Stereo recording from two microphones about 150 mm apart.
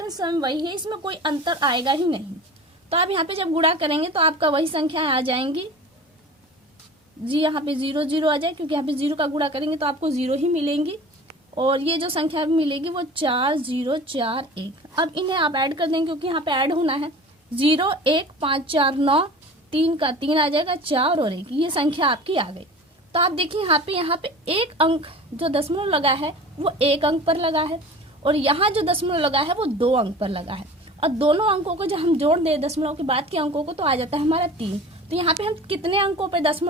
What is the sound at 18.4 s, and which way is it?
A woman's voice, 35° right (ahead or behind).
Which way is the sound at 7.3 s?
35° right (ahead or behind).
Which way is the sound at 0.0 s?
25° right (ahead or behind).